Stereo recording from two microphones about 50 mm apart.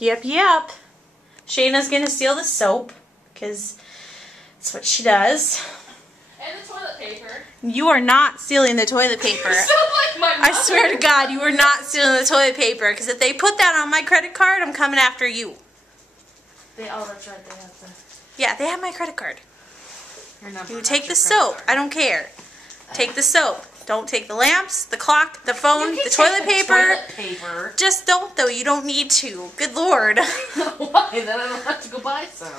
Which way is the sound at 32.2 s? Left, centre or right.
Centre.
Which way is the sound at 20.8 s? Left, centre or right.
Centre.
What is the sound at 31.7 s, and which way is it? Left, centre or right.
Speech, left.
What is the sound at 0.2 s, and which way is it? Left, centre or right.
Speech, centre.